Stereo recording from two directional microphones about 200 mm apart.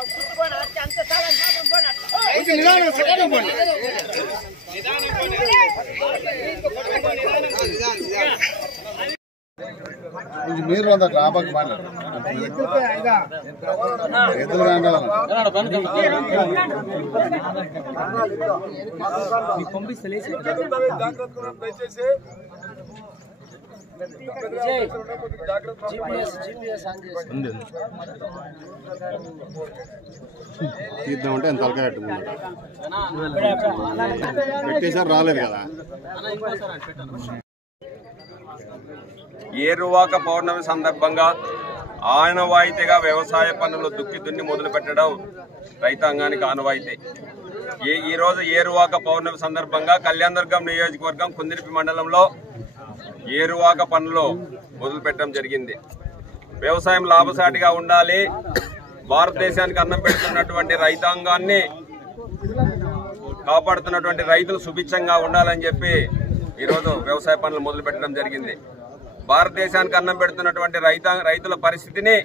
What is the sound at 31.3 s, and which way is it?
A man's voice, 55° right (ahead or behind).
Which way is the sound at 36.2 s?
25° right (ahead or behind).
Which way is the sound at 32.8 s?
30° right (ahead or behind).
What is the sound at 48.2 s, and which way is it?
A man's voice, 15° right (ahead or behind).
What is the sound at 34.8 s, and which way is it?
A man's voice, 50° right (ahead or behind).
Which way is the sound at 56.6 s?
10° right (ahead or behind).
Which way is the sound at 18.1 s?
10° left (ahead or behind).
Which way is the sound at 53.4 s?
10° right (ahead or behind).